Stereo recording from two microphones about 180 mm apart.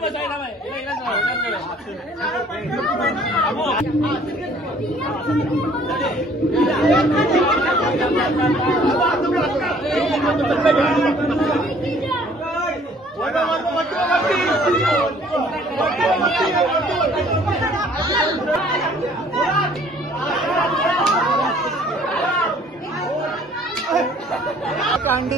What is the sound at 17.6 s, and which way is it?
Speech, 20° right (ahead or behind).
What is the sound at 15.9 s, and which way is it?
Speech, centre (ahead or behind).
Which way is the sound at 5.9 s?
Centre (ahead or behind).